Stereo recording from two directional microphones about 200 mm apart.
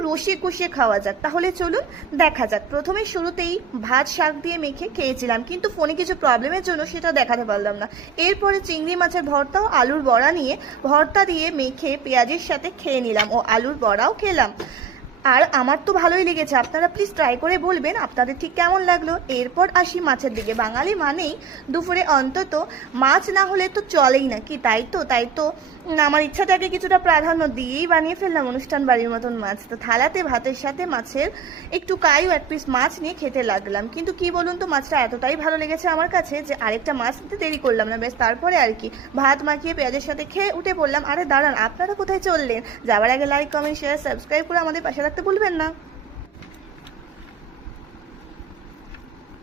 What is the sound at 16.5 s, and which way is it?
A woman's voice, 20° right (ahead or behind).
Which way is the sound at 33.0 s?
15° right (ahead or behind).